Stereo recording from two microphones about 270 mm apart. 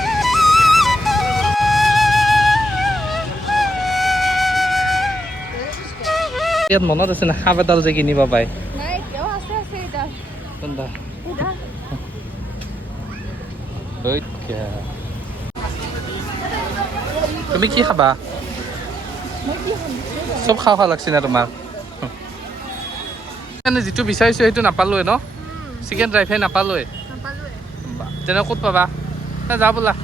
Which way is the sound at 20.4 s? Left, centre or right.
Centre.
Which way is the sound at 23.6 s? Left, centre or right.
Centre.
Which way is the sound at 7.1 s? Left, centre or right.
Centre.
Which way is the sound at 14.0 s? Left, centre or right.
Centre.